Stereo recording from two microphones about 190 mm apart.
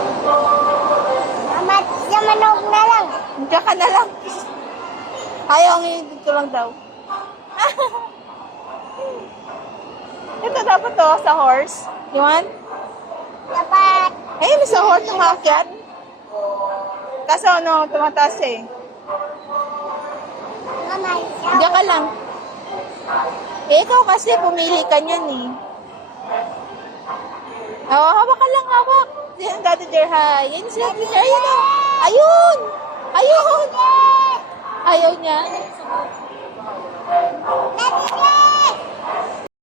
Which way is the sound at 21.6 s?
25° right (ahead or behind).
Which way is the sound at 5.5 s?
20° right (ahead or behind).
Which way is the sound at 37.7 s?
5° left (ahead or behind).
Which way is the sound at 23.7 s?
20° right (ahead or behind).